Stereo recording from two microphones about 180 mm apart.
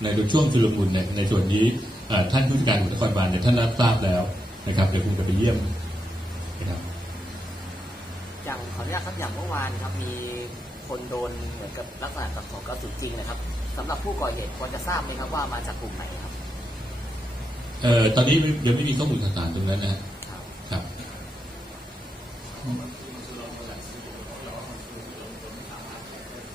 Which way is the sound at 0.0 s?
25° right (ahead or behind).